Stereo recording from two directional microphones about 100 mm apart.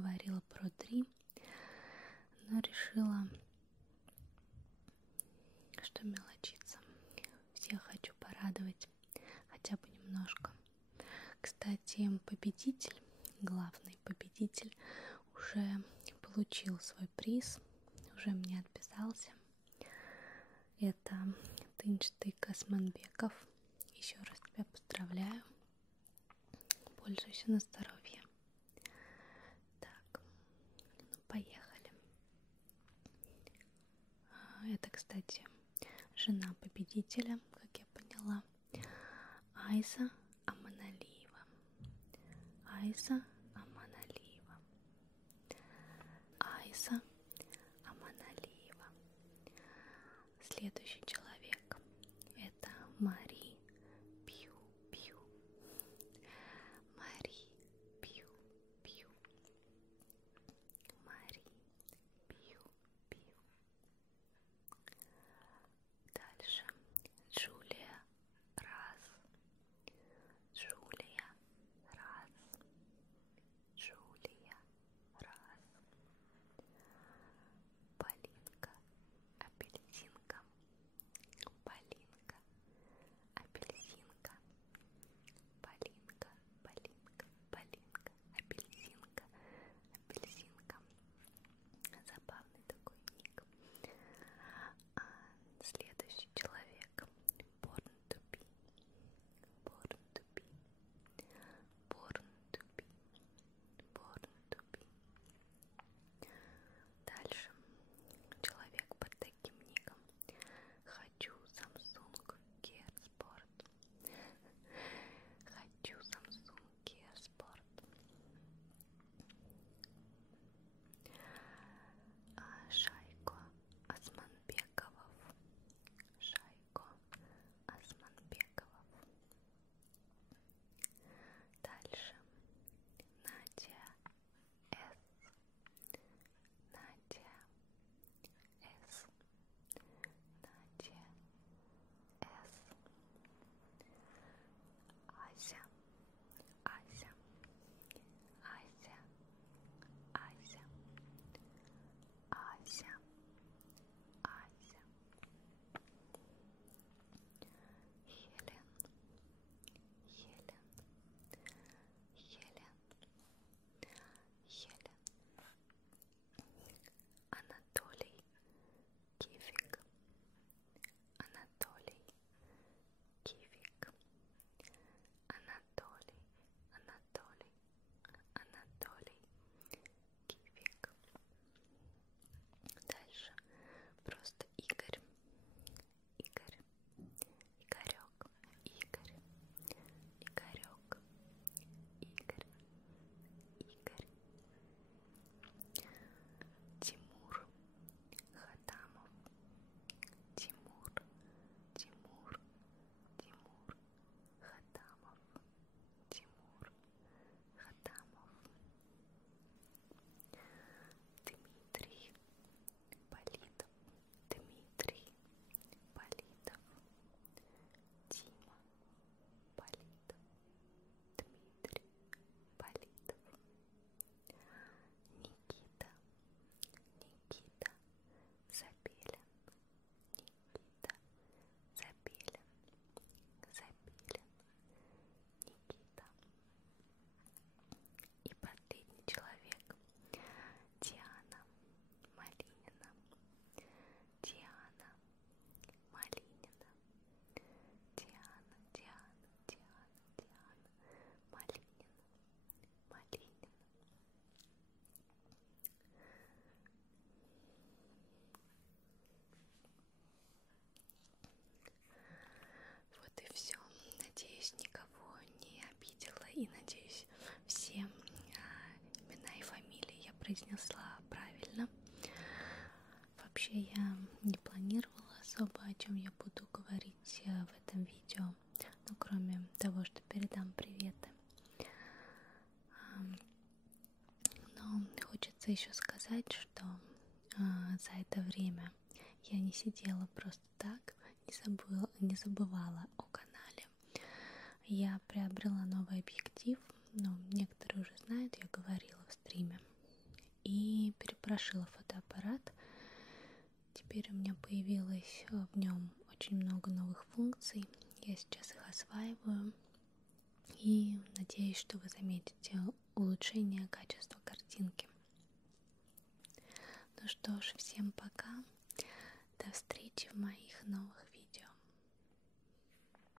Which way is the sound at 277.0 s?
5° left (ahead or behind).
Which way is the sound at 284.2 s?
5° left (ahead or behind).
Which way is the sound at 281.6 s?
15° left (ahead or behind).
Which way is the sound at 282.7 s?
15° left (ahead or behind).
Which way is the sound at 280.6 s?
15° right (ahead or behind).